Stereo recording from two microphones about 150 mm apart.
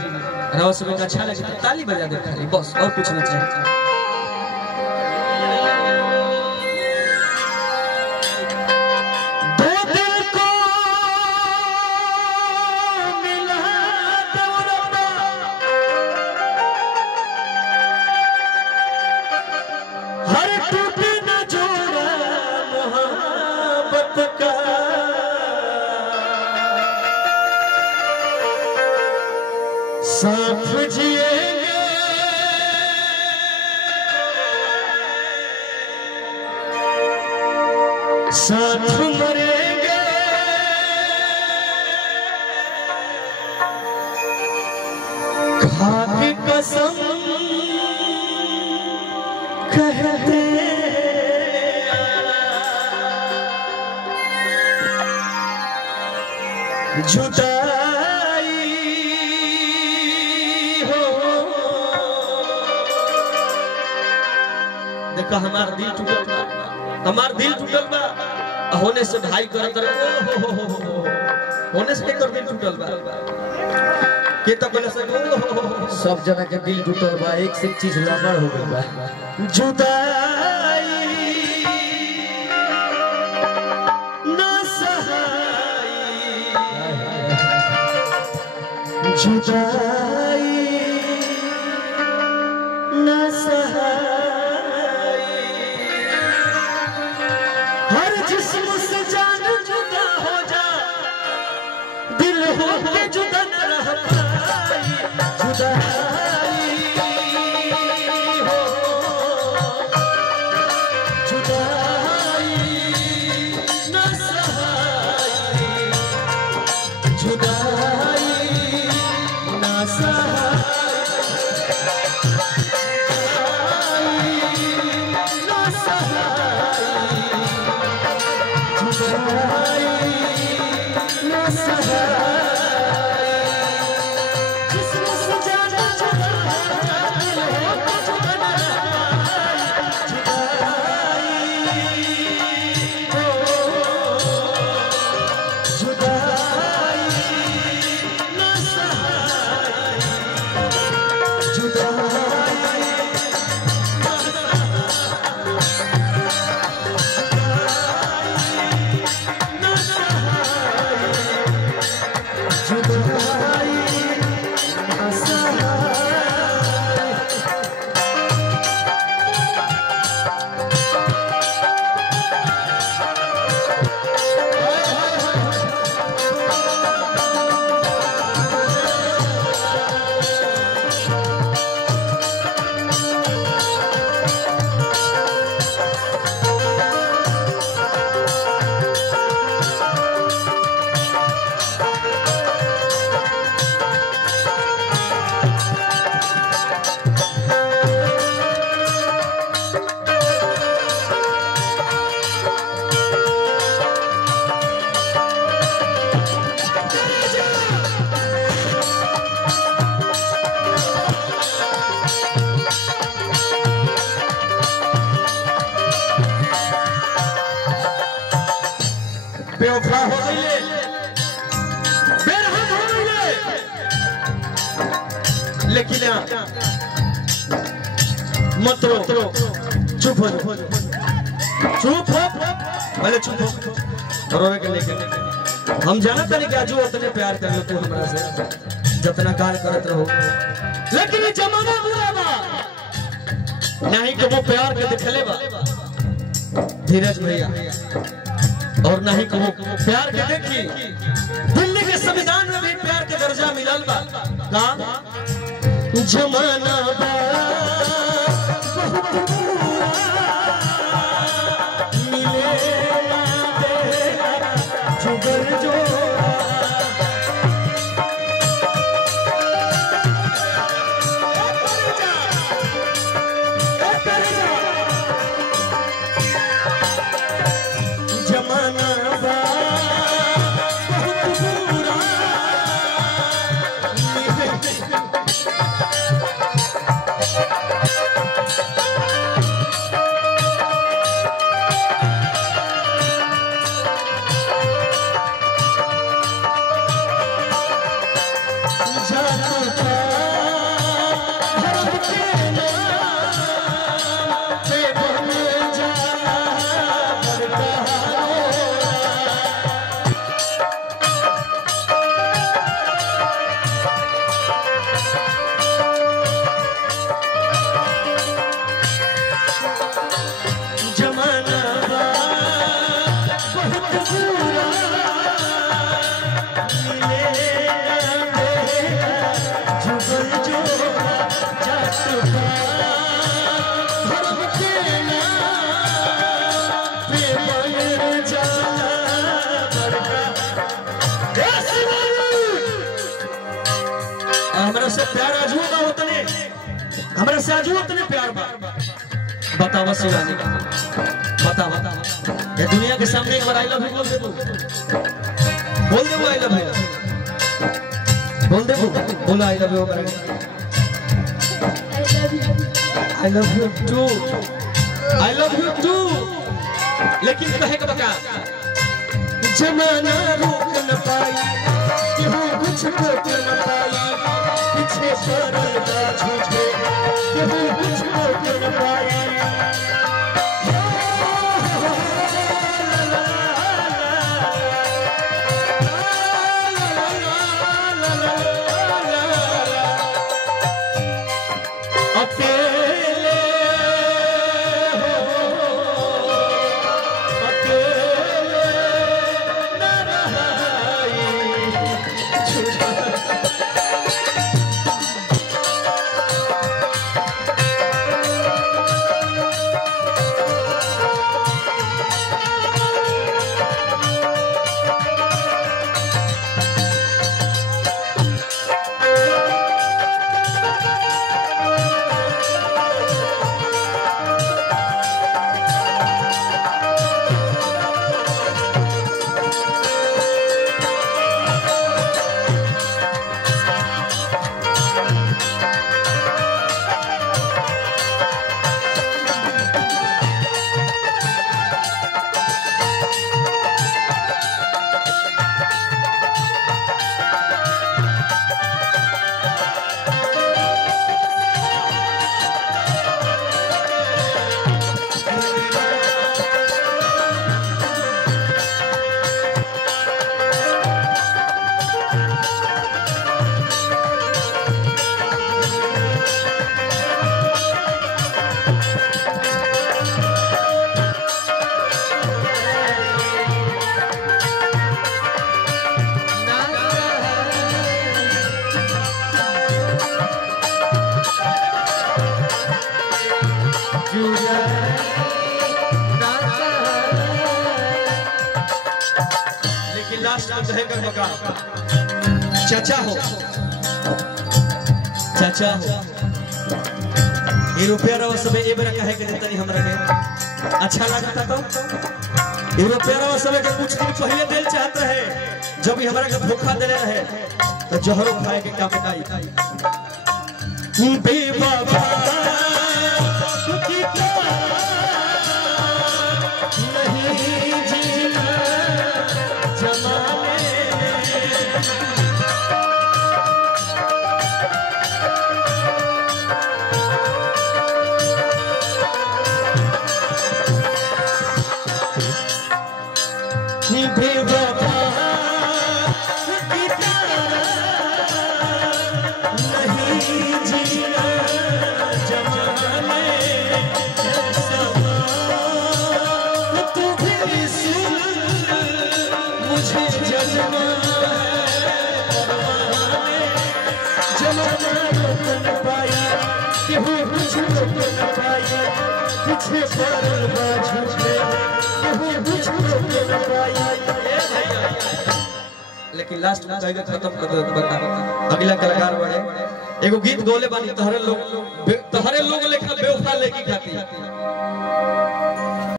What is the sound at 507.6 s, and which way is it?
Music, 20° left (ahead or behind).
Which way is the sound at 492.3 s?
25° left (ahead or behind).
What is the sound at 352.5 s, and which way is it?
Speech, 30° left (ahead or behind).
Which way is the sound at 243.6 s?
25° left (ahead or behind).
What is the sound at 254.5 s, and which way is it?
A man's voice, 30° left (ahead or behind).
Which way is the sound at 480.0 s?
30° left (ahead or behind).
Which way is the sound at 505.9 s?
25° left (ahead or behind).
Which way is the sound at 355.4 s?
30° left (ahead or behind).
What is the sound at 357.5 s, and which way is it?
Music, 10° left (ahead or behind).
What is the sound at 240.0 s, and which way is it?
Music, 25° left (ahead or behind).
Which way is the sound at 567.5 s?
30° left (ahead or behind).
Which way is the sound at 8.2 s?
30° left (ahead or behind).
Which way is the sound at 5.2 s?
25° left (ahead or behind).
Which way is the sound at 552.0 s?
25° left (ahead or behind).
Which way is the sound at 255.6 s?
30° left (ahead or behind).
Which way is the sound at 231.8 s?
30° left (ahead or behind).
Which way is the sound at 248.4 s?
30° left (ahead or behind).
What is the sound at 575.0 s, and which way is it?
Music, 20° left (ahead or behind).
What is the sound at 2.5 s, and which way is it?
Speech, 30° left (ahead or behind).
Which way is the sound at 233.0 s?
30° left (ahead or behind).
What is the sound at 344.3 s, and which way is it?
Music, 25° left (ahead or behind).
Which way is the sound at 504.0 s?
20° left (ahead or behind).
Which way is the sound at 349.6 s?
25° left (ahead or behind).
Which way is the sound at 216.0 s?
25° left (ahead or behind).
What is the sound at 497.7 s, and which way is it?
Speech, 25° left (ahead or behind).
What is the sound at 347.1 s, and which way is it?
Speech, 30° left (ahead or behind).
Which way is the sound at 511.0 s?
20° left (ahead or behind).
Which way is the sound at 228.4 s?
30° left (ahead or behind).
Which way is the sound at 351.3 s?
30° left (ahead or behind).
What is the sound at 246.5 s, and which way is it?
Speech, 30° left (ahead or behind).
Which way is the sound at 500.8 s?
20° left (ahead or behind).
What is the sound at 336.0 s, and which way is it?
Music, 30° left (ahead or behind).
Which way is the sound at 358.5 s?
30° left (ahead or behind).